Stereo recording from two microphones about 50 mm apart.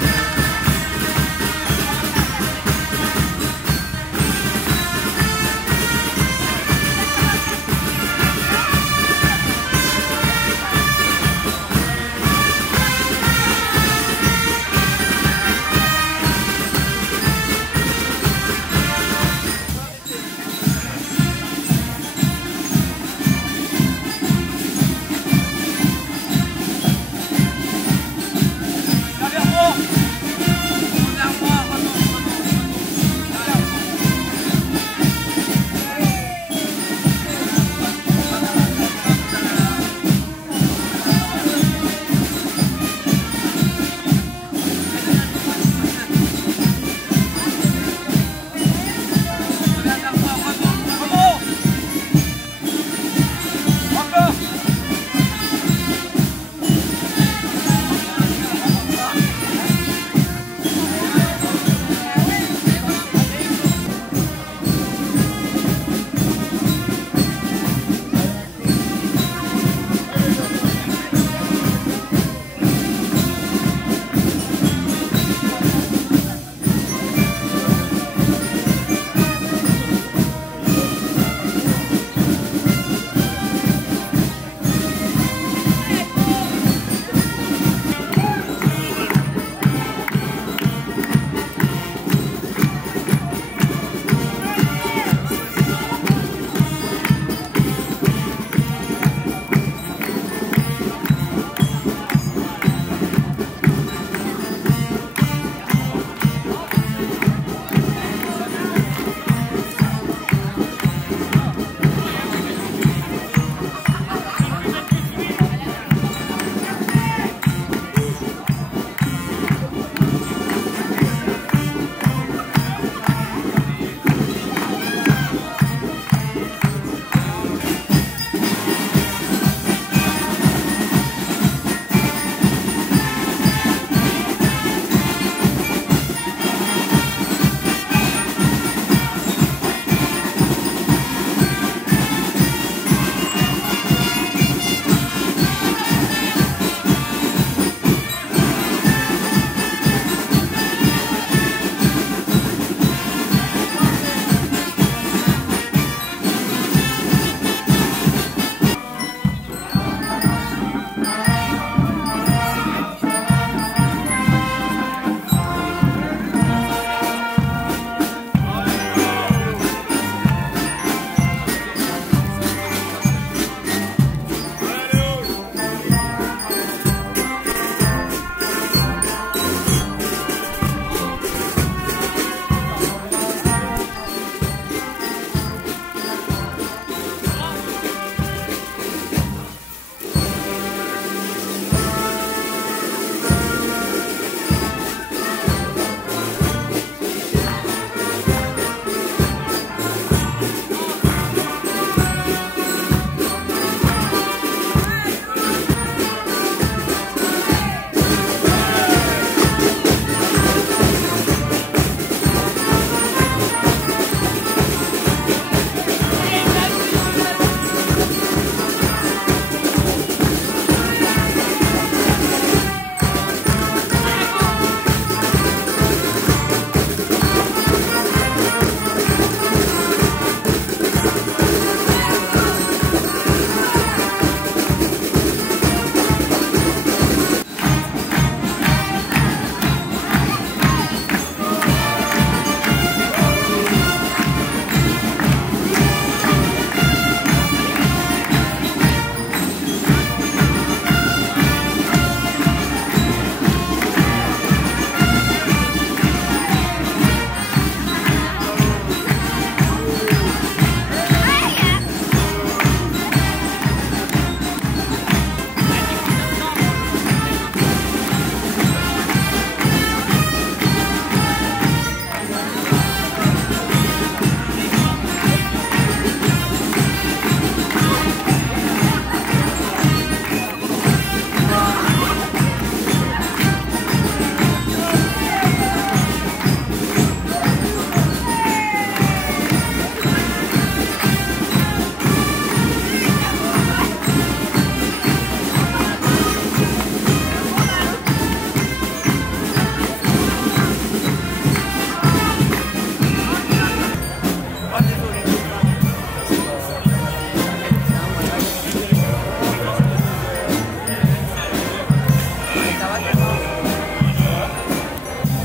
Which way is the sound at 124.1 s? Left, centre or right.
Centre.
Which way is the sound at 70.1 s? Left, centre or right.
Right.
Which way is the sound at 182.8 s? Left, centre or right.
Right.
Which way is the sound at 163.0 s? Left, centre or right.
Left.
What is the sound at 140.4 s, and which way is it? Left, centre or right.
Music, centre.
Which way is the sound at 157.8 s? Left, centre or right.
Centre.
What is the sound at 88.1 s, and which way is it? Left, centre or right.
Music, left.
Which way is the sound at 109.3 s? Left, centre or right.
Left.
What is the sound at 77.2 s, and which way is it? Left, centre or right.
Music, centre.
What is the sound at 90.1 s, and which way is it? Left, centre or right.
Music, left.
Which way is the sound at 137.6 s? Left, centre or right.
Left.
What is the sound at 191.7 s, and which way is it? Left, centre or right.
Music, right.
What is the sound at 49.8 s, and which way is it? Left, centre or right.
Music, centre.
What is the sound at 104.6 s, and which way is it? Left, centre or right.
Music, centre.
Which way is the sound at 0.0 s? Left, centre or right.
Right.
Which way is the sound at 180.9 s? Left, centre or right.
Right.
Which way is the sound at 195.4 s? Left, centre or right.
Right.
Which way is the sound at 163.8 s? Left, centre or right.
Centre.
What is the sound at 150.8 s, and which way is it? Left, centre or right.
Music, left.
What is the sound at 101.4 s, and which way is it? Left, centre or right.
Music, left.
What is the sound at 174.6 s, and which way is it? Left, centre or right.
Music, right.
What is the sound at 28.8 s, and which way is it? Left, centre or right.
Music, centre.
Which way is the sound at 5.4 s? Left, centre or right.
Right.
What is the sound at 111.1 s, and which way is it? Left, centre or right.
Music, left.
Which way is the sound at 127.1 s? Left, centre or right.
Centre.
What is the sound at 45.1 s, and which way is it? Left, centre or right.
Music, centre.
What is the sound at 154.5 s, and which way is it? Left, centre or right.
Music, left.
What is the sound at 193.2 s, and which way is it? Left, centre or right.
Music, right.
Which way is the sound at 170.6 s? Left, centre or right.
Centre.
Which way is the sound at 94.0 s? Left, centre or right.
Centre.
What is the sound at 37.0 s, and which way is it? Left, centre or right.
Music, centre.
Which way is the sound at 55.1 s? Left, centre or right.
Right.